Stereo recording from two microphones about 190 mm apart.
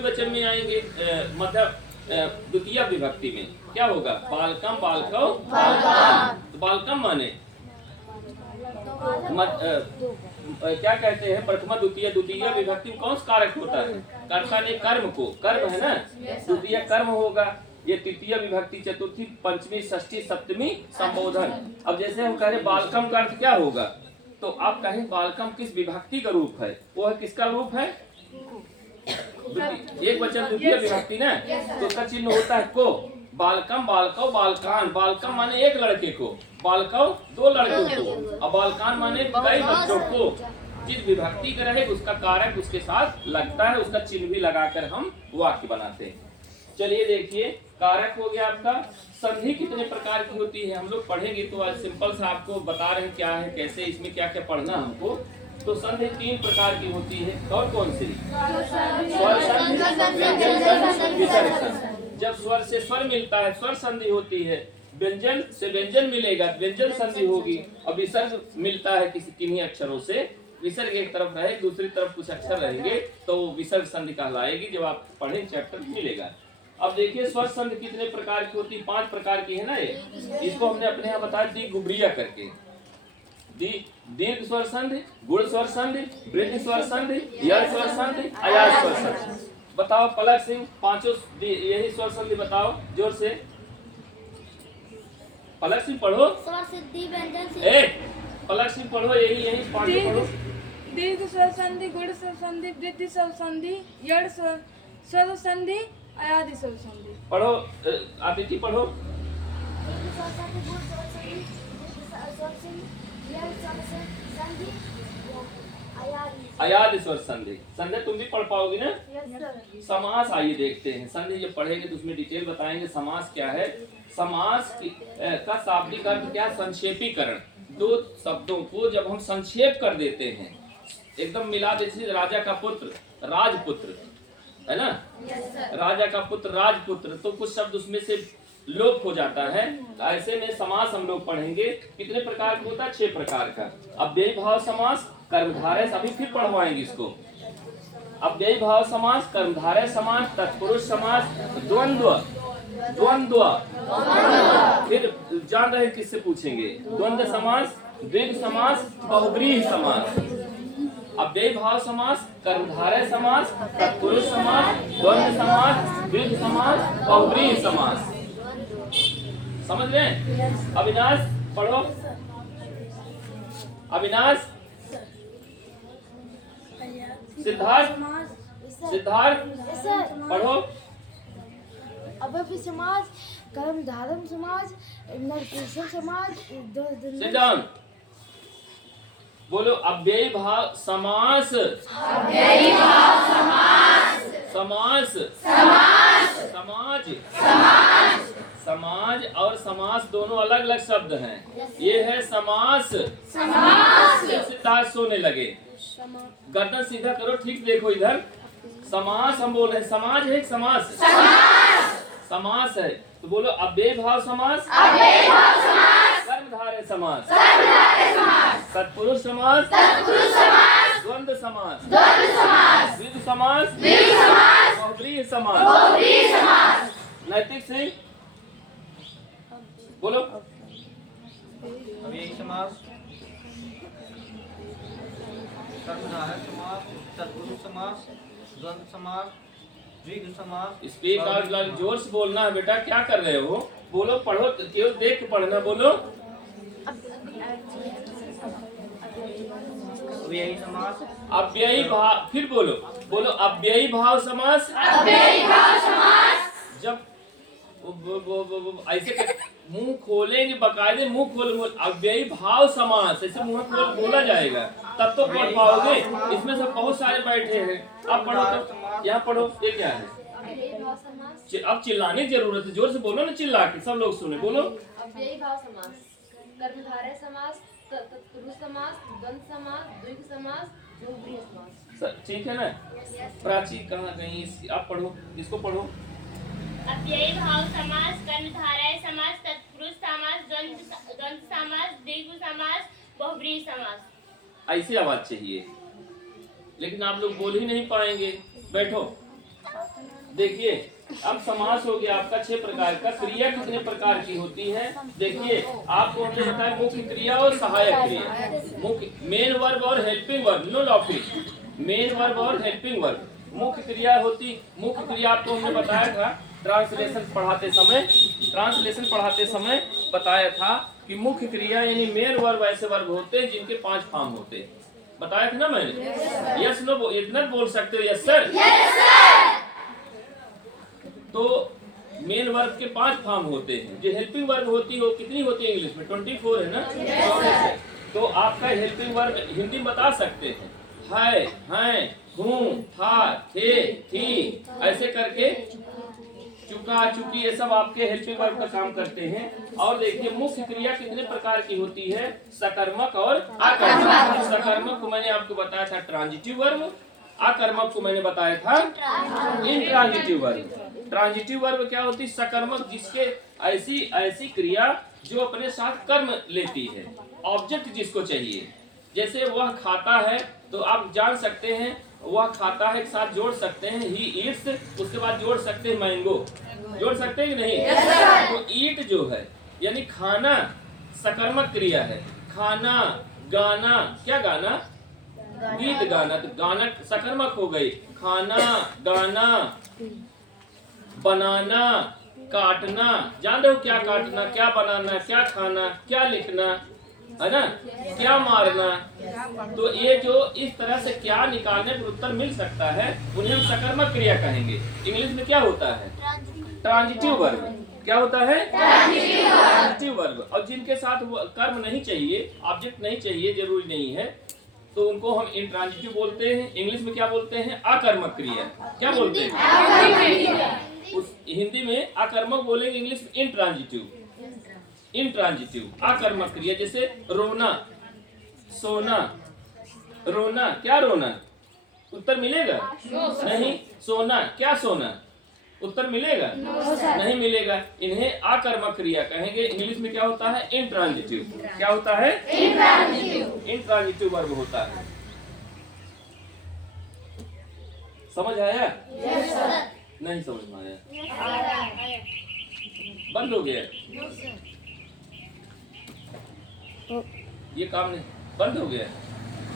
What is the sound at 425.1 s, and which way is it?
A man's voice, 25° right (ahead or behind).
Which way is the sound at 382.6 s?
25° right (ahead or behind).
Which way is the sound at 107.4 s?
15° right (ahead or behind).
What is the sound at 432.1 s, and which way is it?
A man's voice, 20° right (ahead or behind).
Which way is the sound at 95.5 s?
25° right (ahead or behind).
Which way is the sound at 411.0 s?
20° right (ahead or behind).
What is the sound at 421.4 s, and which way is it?
A man's voice, 25° right (ahead or behind).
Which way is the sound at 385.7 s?
25° right (ahead or behind).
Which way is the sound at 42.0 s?
25° right (ahead or behind).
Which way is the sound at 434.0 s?
25° right (ahead or behind).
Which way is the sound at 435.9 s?
25° right (ahead or behind).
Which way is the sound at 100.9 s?
40° right (ahead or behind).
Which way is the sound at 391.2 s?
25° right (ahead or behind).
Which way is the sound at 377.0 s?
25° right (ahead or behind).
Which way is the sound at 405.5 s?
25° right (ahead or behind).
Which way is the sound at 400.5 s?
25° right (ahead or behind).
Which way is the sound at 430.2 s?
20° right (ahead or behind).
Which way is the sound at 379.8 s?
25° right (ahead or behind).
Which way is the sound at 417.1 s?
25° right (ahead or behind).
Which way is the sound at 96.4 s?
35° left (ahead or behind).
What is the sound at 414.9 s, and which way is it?
A man's voice, 25° right (ahead or behind).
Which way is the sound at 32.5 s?
15° right (ahead or behind).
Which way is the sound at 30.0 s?
20° right (ahead or behind).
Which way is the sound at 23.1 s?
20° right (ahead or behind).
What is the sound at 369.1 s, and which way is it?
Speech, 25° right (ahead or behind).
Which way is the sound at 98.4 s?
25° right (ahead or behind).